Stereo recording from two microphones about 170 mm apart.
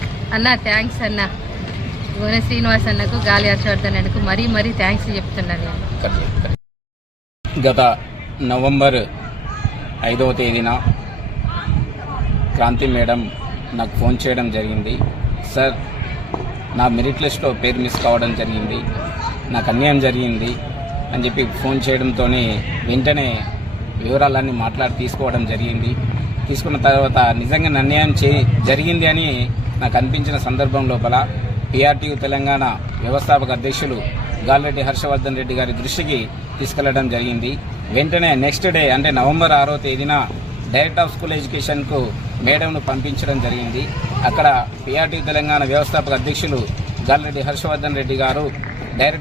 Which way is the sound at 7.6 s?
35° right (ahead or behind).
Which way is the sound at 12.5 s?
35° right (ahead or behind).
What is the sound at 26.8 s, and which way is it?
A man's voice, 30° right (ahead or behind).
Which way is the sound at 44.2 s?
30° right (ahead or behind).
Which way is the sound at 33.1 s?
30° right (ahead or behind).